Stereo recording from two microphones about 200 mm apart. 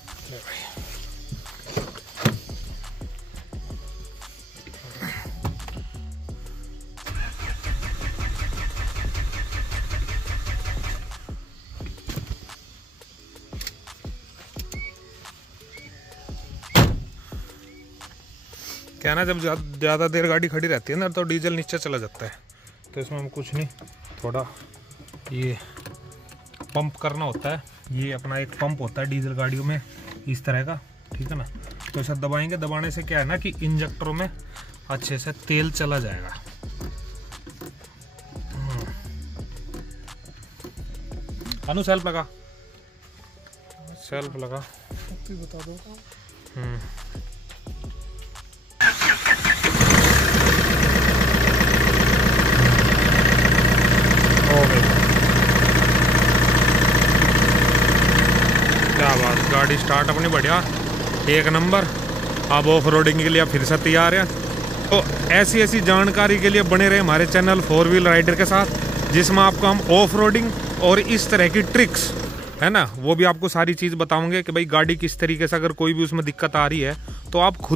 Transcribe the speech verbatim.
क्या ना, जब ज़्यादा देर गाड़ी खड़ी रहती है ना तो डीजल नीचे चला जाता है, तो इसमें हम कुछ नहीं, थोड़ा ये पंप करना होता है। ये अपना एक पंप होता है डीजल गाड़ियों में इस तरह का, ठीक है ना। तो ऐसा दबाएंगे, दबाने से क्या है ना कि इंजेक्टरों में अच्छे से तेल चला जाएगा। अनु सेल्फ लगा, सेल्फ लगा, बता दो। हम्म क्या बात, गाड़ी स्टार्ट अपनी बढ़िया एक नंबर। अब ऑफ रोडिंग के लिए फिर से तैयार है। तो ऐसी ऐसी जानकारी के लिए बने रहे हमारे चैनल फोर व्हील राइडर के साथ, जिसमें आपको हम ऑफ रोडिंग और इस तरह की ट्रिक्स है ना, वो भी आपको सारी चीज़ बताऊंगे कि भाई गाड़ी किस तरीके से, अगर कोई भी उसमें दिक्कत आ रही है तो आप खुद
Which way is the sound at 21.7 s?
Centre (ahead or behind).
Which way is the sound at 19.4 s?
10° left (ahead or behind).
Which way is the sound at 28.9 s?
10° right (ahead or behind).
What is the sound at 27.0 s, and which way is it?
Speech, centre (ahead or behind).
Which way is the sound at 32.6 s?
15° right (ahead or behind).